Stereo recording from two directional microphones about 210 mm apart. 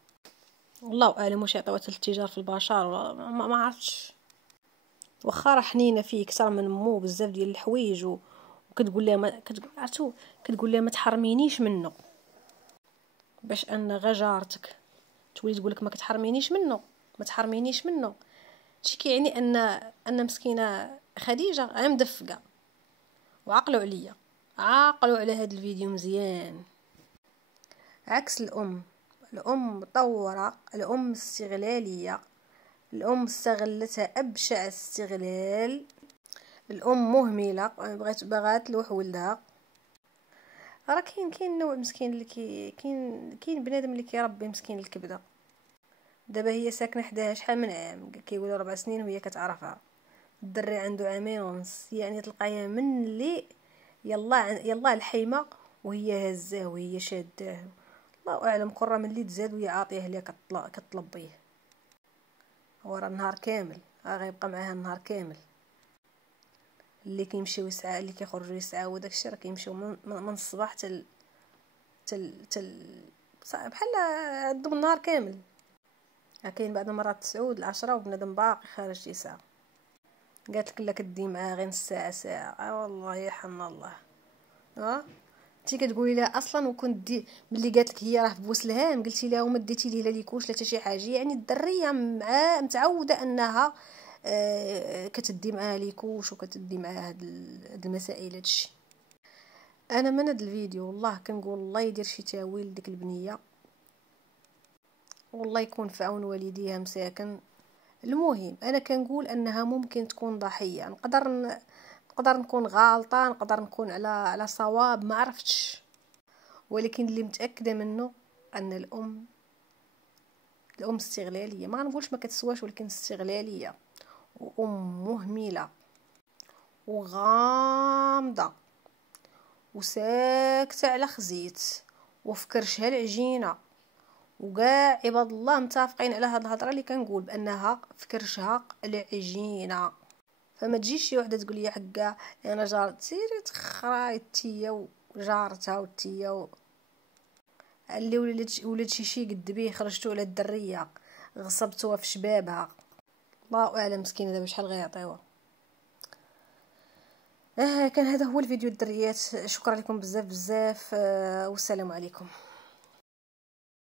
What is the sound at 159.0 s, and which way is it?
Speech, 15° right (ahead or behind).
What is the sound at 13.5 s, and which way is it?
Speech, 30° right (ahead or behind).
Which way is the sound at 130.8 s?
Centre (ahead or behind).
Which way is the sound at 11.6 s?
5° right (ahead or behind).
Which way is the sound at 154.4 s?
30° right (ahead or behind).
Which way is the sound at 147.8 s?
10° right (ahead or behind).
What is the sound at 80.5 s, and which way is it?
Speech, 15° right (ahead or behind).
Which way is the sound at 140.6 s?
10° right (ahead or behind).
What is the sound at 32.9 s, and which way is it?
A woman's voice, 10° right (ahead or behind).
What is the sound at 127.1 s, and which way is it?
A woman's voice, 10° right (ahead or behind).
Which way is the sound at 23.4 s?
25° right (ahead or behind).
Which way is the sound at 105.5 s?
5° right (ahead or behind).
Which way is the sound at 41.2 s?
10° right (ahead or behind).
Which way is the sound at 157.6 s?
20° right (ahead or behind).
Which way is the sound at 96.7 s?
15° right (ahead or behind).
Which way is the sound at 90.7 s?
10° right (ahead or behind).